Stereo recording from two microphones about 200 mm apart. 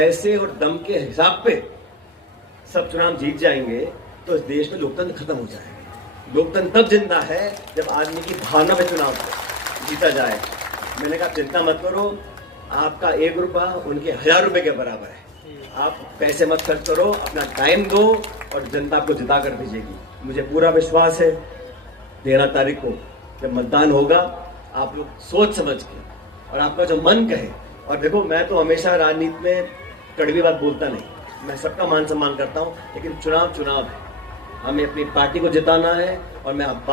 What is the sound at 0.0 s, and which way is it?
A man's voice, 50° right (ahead or behind).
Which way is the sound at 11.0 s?
50° right (ahead or behind).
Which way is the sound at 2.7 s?
50° right (ahead or behind).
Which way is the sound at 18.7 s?
50° right (ahead or behind).